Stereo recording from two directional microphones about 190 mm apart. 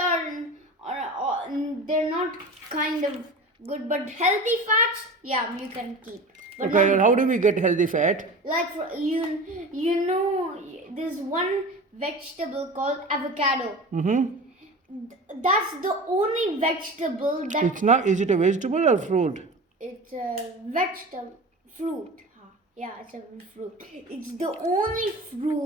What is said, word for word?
are, are they're not kind of good, but healthy fats, yeah, you can keep. But okay, well, how do we get healthy fat? Like for, you, you know, there's one vegetable called avocado. Mm-hmm. That's the only vegetable that... It's not, is it a vegetable or fruit? It's a vegetable, fruit. Yeah, it's a fruit. It's the only fruit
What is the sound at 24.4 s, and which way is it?
A child's voice, 35° right (ahead or behind).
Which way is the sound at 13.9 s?
45° right (ahead or behind).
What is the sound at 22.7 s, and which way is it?
Speech, 45° right (ahead or behind).